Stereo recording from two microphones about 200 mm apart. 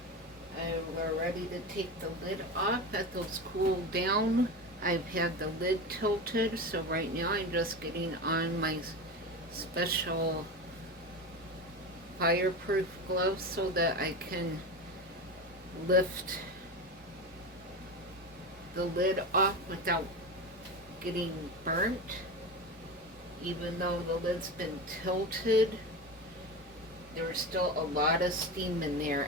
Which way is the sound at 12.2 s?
50° right (ahead or behind).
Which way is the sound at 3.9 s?
50° right (ahead or behind).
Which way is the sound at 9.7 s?
50° right (ahead or behind).